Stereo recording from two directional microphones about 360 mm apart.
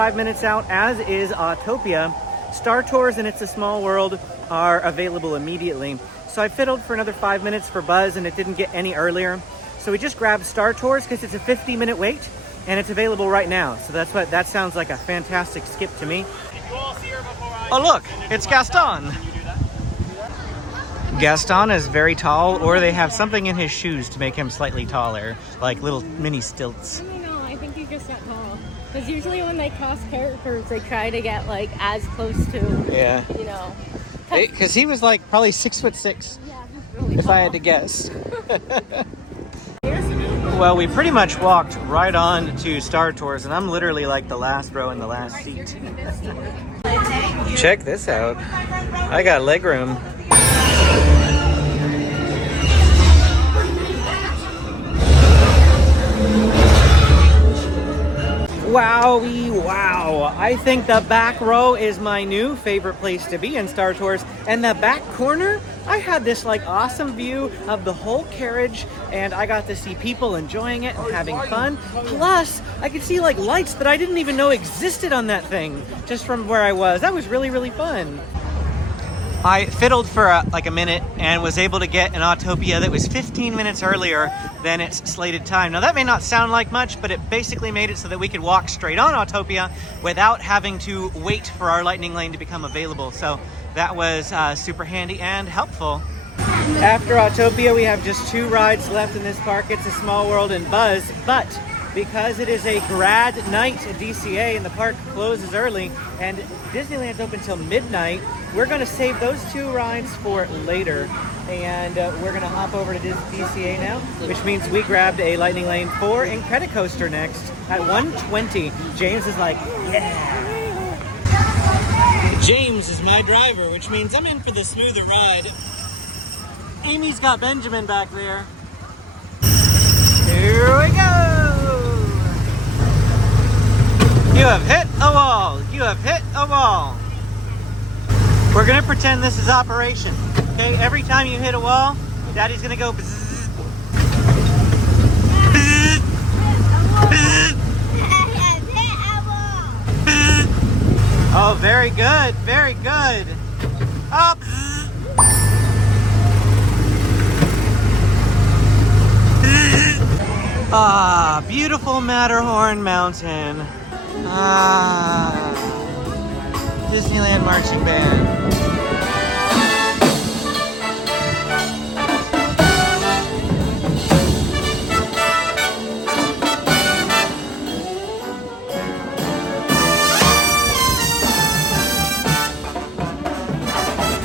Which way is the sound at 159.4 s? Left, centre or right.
Centre.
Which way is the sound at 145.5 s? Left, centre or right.
Centre.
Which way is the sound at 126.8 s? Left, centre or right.
Centre.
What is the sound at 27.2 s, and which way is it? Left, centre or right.
Vehicle, left.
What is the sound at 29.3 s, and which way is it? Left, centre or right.
Speech, centre.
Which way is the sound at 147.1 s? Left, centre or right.
Centre.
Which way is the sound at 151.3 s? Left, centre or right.
Centre.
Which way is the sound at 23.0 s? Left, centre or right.
Centre.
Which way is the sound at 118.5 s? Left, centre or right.
Centre.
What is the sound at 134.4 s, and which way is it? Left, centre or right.
Speech, centre.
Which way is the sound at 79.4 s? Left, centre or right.
Centre.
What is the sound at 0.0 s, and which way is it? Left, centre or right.
Speech, centre.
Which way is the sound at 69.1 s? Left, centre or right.
Centre.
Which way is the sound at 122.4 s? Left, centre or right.
Centre.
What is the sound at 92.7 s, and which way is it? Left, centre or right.
Speech, centre.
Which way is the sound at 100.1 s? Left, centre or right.
Centre.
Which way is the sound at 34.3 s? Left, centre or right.
Centre.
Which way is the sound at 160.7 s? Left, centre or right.
Centre.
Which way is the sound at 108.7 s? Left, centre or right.
Centre.